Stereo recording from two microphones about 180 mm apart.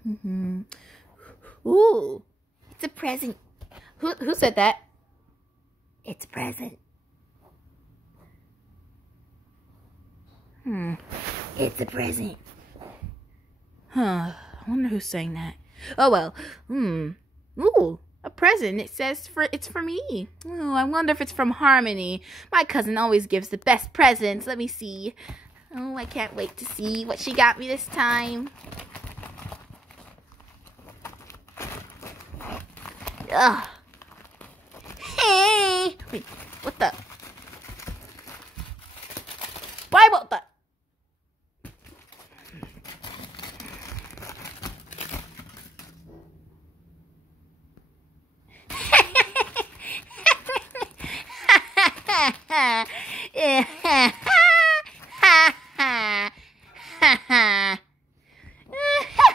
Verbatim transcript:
Mm-hmm. Ooh, it's a present. Who, who said that? It's a present. Hmm. It's a present. Huh. I wonder who's saying that. Oh, well. Hmm. Ooh, a present. It says for it's for me. Oh, I wonder if it's from Harmony. My cousin always gives the best presents. Let me see. Oh, I can't wait to see what she got me this time. Ugh. Hey! Wait, what the? Why what the?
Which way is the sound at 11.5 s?
15° right (ahead or behind).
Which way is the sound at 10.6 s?
10° left (ahead or behind).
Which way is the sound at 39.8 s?
Centre (ahead or behind).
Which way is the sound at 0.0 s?
10° left (ahead or behind).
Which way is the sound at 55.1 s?
Centre (ahead or behind).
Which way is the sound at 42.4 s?
20° left (ahead or behind).